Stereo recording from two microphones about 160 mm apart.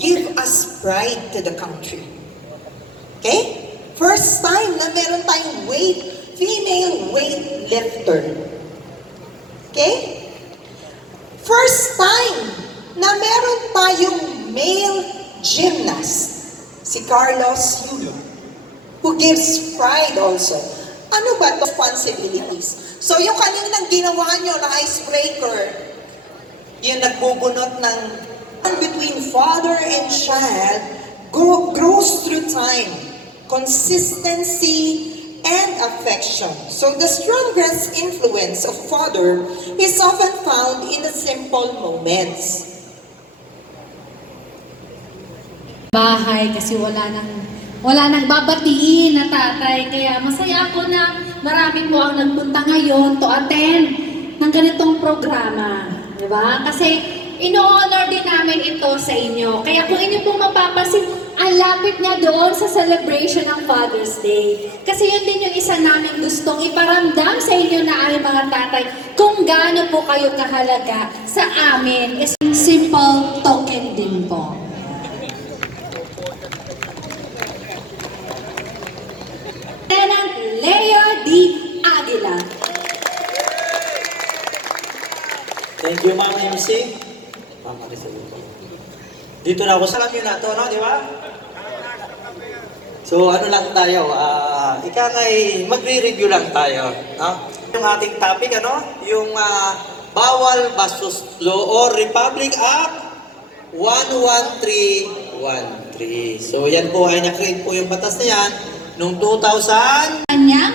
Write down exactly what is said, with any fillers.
give us pride to the country. Okay? First time na meron tayong weight, female weightlifter. Okay? First time na meron tayong male gymnast, si Carlos Yulo, who gives pride also. Ano ba responsibilities? So yung kaninang ginawa nyo na icebreaker, yung nagbubunot ng between father and child, go, grows through time, consistency, and affection. So the strongest influence of father is often found in the simple moments. Bahay kasi wala nang wala nang babatiin na tatay, kaya masaya ako na marami po ang nagpunta ngayon to attend ng ganitong programa, di ba? Kasi ino-honor din namin ito sa inyo. Kaya kung inyo pong mapapansin, ang lapit niya doon sa celebration ng Father's Day. Kasi yun din yung isa namin gustong iparamdam sa inyo na aming mga tatay kung gaano po kayo kahalaga sa amin. Is simple token din po. Lieutenant Lea D. Aguila. Thank you, Ma'am M C. Dito na ako, salam yun na ito, no? Di ba? So ano lang tayo, uh, ika ngay magre-review lang tayo, no? Yung ating topic, ano? Yung uh, Bawal Bastos Law or Republic Act one one three one three. So yan po ay na-create po yung batas na yan noong two thousand. Kanya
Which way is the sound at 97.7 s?
10° left (ahead or behind).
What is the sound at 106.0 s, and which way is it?
A man's voice, 60° left (ahead or behind).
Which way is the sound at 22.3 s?
35° right (ahead or behind).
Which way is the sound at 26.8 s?
30° right (ahead or behind).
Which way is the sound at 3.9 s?
10° right (ahead or behind).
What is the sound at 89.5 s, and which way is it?
A man's voice, 40° right (ahead or behind).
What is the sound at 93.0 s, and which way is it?
A man's voice, 45° right (ahead or behind).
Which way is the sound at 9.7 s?
Centre (ahead or behind).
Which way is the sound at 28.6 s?
40° right (ahead or behind).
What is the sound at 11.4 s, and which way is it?
A woman's voice, centre (ahead or behind).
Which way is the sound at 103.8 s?
75° left (ahead or behind).